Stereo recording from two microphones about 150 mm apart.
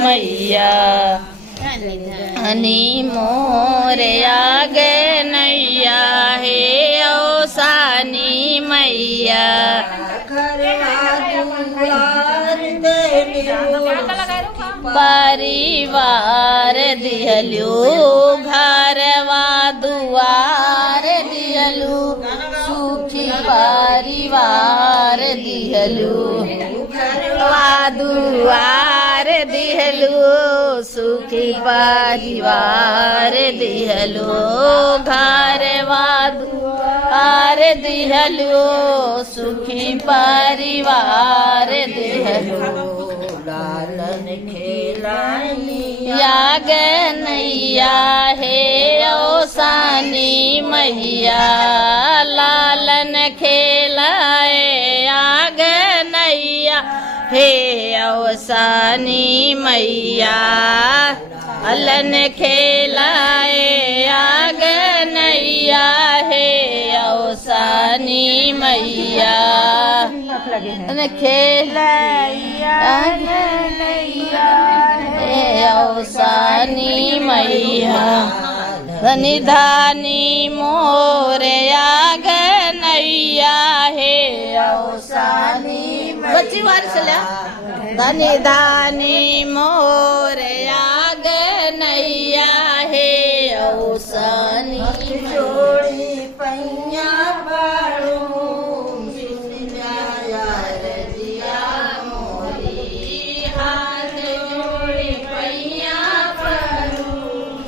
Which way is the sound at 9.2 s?
Centre (ahead or behind).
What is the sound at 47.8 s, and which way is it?
Female singing, 5° left (ahead or behind).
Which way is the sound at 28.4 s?
10° right (ahead or behind).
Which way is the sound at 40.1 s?
10° left (ahead or behind).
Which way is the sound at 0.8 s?
15° right (ahead or behind).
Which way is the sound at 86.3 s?
45° left (ahead or behind).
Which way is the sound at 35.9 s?
Centre (ahead or behind).